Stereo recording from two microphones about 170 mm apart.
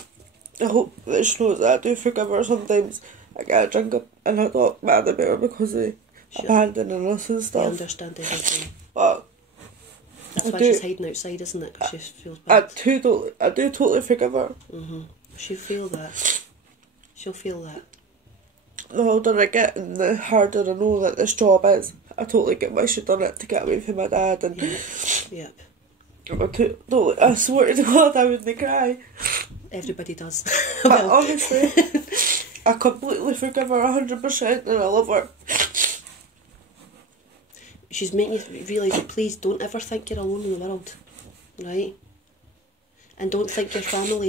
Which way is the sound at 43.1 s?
45° left (ahead or behind).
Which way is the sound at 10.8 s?
45° left (ahead or behind).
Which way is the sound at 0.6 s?
50° right (ahead or behind).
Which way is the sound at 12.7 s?
50° right (ahead or behind).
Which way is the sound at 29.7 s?
45° left (ahead or behind).